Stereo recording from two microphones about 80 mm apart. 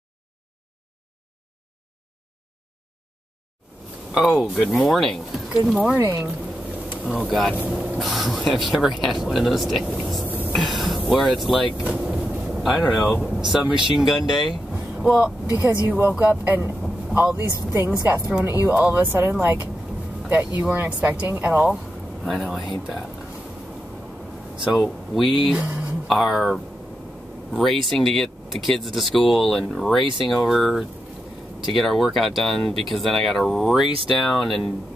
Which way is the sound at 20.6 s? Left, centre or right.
Centre.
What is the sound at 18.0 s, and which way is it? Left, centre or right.
A woman's voice, right.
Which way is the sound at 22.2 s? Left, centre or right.
Centre.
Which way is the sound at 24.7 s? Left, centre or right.
Centre.